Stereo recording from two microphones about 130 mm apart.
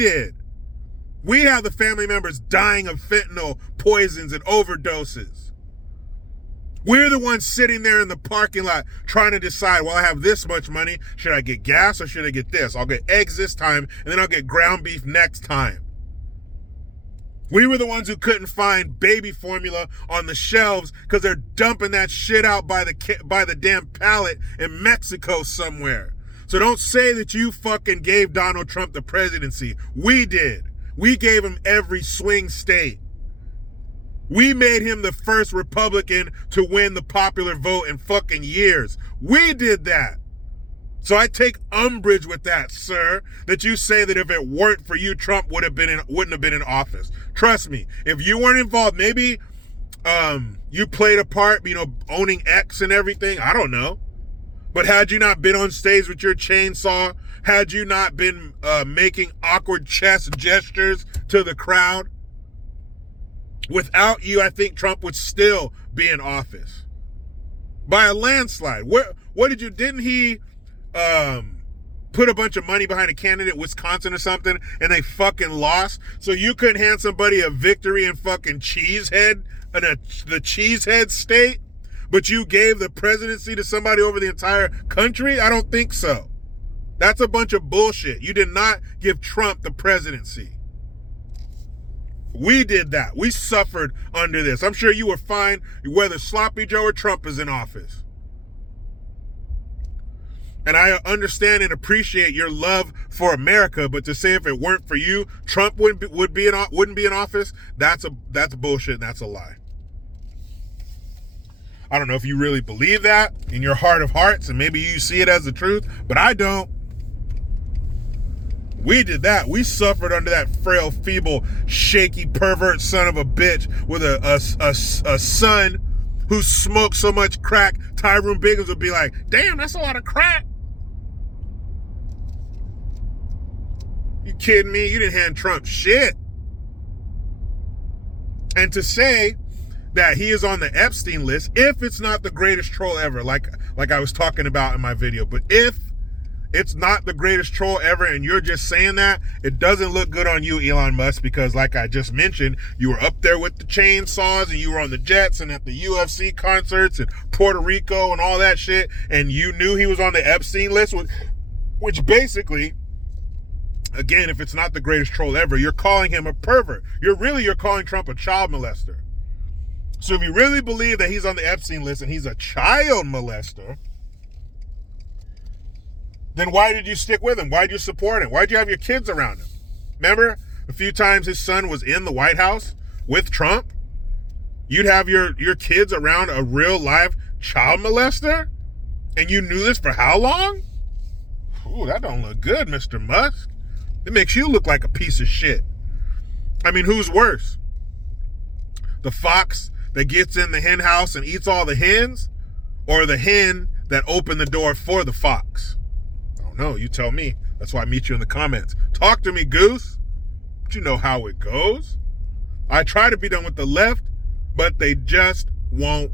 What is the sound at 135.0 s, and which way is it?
Speech, 30° left (ahead or behind).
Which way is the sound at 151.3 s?
25° left (ahead or behind).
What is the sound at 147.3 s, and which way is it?
Speech, 30° left (ahead or behind).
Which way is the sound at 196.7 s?
35° left (ahead or behind).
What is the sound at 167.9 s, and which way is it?
Speech, 35° left (ahead or behind).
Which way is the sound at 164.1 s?
30° left (ahead or behind).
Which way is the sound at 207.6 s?
35° left (ahead or behind).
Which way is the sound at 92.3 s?
30° left (ahead or behind).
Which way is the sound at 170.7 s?
30° left (ahead or behind).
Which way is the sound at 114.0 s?
30° left (ahead or behind).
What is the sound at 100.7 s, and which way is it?
A man's voice, 30° left (ahead or behind).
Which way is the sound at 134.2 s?
35° left (ahead or behind).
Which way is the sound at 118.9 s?
25° left (ahead or behind).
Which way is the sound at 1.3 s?
30° left (ahead or behind).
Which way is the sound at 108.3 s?
30° left (ahead or behind).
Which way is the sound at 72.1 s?
35° left (ahead or behind).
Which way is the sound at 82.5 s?
30° left (ahead or behind).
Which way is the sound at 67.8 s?
35° left (ahead or behind).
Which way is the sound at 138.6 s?
35° left (ahead or behind).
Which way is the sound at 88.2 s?
30° left (ahead or behind).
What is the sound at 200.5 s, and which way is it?
Speech, 30° left (ahead or behind).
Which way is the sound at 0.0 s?
25° left (ahead or behind).